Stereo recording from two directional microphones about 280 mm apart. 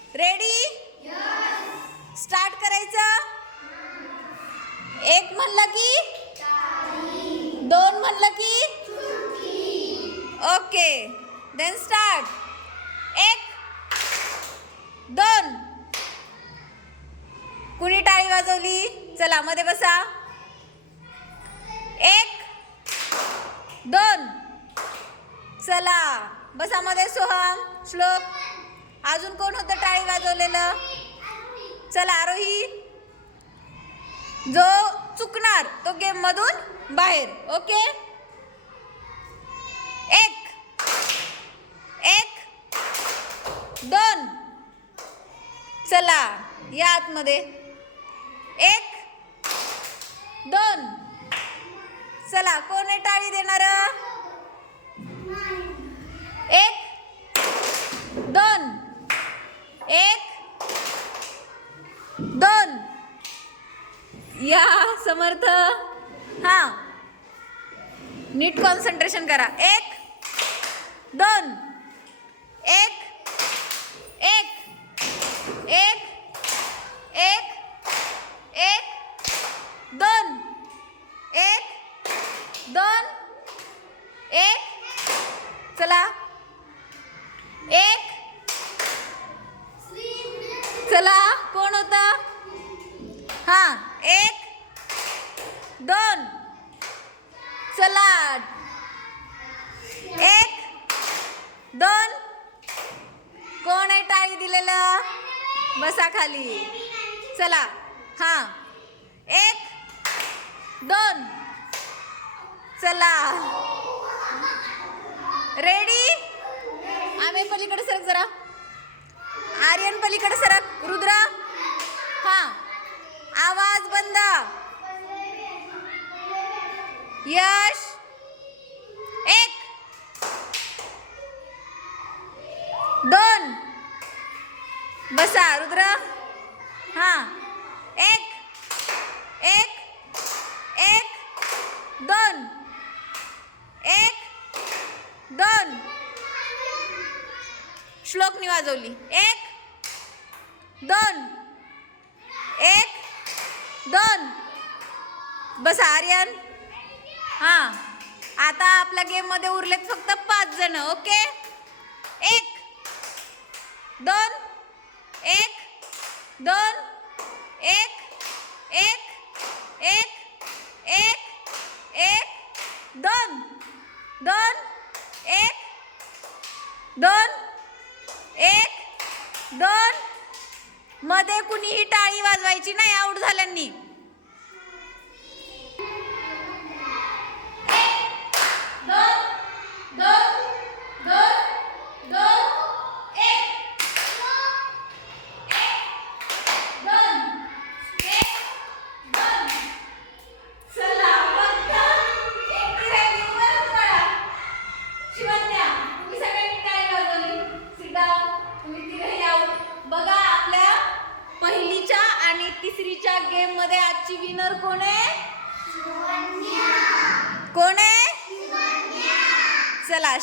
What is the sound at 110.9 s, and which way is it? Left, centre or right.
A woman's voice, centre.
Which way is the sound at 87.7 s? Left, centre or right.
Centre.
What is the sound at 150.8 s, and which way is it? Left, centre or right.
A woman's voice, centre.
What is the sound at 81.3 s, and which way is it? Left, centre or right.
A child's voice, centre.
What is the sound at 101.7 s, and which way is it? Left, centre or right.
Child singing, centre.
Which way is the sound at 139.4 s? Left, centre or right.
Centre.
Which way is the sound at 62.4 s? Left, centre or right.
Centre.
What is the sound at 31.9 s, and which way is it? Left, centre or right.
A woman's voice, centre.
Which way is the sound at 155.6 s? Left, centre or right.
Centre.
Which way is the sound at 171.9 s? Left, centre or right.
Centre.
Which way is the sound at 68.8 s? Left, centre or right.
Centre.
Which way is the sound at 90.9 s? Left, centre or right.
Centre.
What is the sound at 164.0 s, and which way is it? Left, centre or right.
A child's voice, centre.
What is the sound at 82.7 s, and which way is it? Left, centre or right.
A woman's voice, centre.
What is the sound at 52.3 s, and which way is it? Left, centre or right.
Speech, centre.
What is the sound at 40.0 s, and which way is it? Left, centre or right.
A woman's voice, centre.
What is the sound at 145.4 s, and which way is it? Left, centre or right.
A woman's voice, centre.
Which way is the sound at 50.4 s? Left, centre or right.
Centre.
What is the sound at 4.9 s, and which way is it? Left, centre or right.
A child's voice, centre.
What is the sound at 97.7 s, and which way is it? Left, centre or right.
Child singing, centre.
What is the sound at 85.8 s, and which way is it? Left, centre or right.
A woman's voice, centre.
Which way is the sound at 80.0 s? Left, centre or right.
Centre.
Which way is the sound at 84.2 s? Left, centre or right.
Centre.